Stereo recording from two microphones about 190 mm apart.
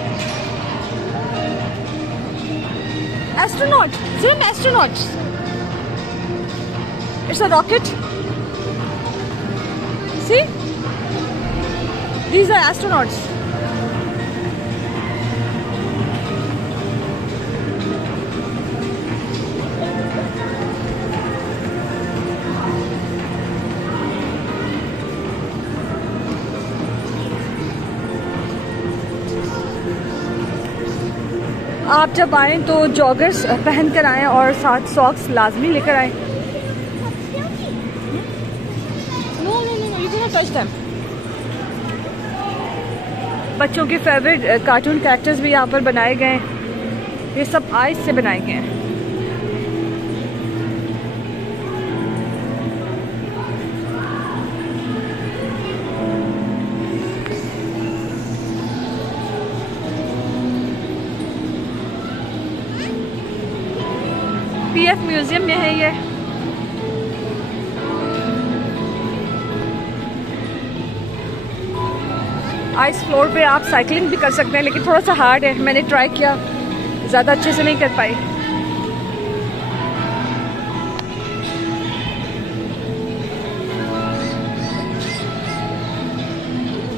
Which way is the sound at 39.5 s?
35° left (ahead or behind).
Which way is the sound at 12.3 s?
25° left (ahead or behind).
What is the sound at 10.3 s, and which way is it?
Speech, 25° left (ahead or behind).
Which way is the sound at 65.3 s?
Centre (ahead or behind).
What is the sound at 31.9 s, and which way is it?
Speech, 20° left (ahead or behind).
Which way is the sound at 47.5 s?
5° right (ahead or behind).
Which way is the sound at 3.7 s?
30° left (ahead or behind).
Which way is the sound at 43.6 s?
10° left (ahead or behind).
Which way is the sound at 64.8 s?
5° left (ahead or behind).